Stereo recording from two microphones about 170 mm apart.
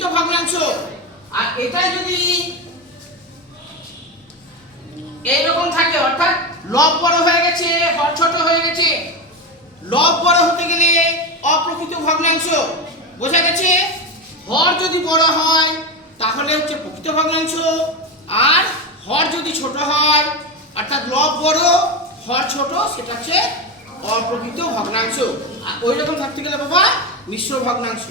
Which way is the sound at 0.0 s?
30° left (ahead or behind).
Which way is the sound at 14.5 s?
25° left (ahead or behind).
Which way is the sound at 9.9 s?
35° left (ahead or behind).